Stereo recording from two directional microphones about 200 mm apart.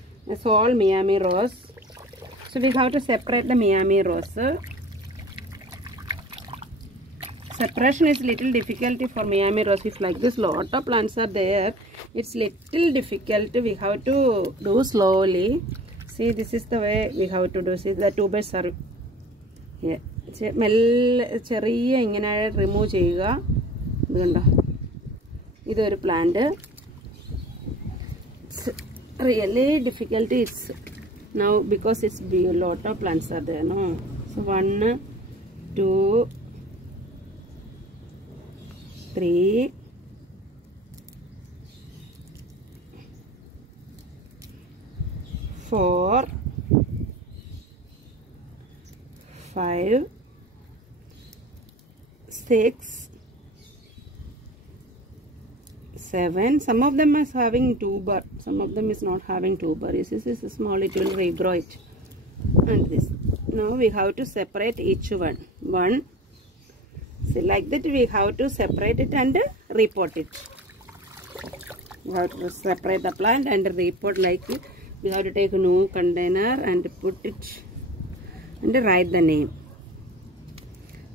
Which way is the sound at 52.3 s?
40° right (ahead or behind).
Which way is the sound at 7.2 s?
30° right (ahead or behind).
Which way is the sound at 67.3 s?
40° right (ahead or behind).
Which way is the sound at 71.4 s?
5° right (ahead or behind).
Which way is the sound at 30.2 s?
40° right (ahead or behind).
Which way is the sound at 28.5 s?
20° right (ahead or behind).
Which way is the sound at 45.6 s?
40° right (ahead or behind).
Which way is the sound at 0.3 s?
25° right (ahead or behind).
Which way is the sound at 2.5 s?
25° right (ahead or behind).